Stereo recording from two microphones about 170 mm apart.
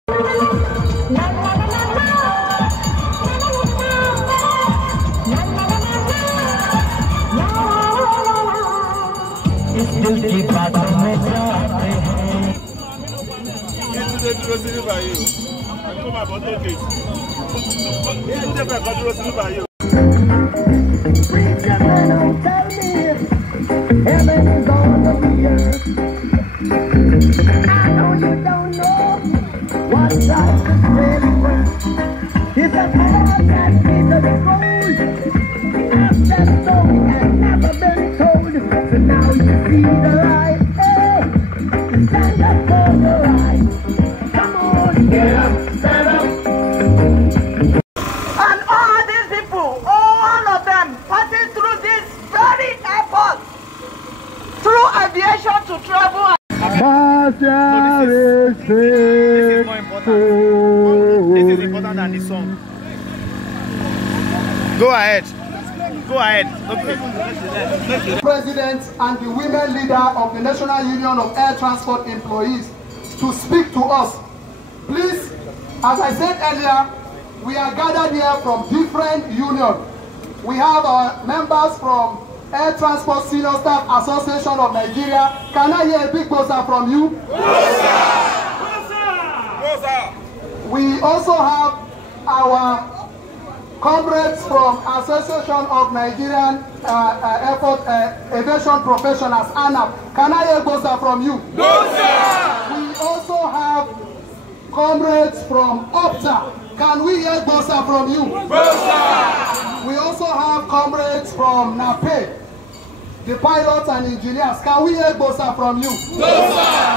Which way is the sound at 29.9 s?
35° left (ahead or behind).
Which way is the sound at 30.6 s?
25° left (ahead or behind).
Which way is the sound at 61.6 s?
20° right (ahead or behind).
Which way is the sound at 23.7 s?
35° left (ahead or behind).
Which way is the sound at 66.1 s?
5° right (ahead or behind).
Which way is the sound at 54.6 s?
15° right (ahead or behind).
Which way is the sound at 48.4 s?
15° right (ahead or behind).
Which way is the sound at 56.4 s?
40° left (ahead or behind).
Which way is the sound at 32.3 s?
40° left (ahead or behind).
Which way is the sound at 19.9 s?
35° left (ahead or behind).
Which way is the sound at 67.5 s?
15° right (ahead or behind).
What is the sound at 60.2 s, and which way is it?
Music, 40° left (ahead or behind).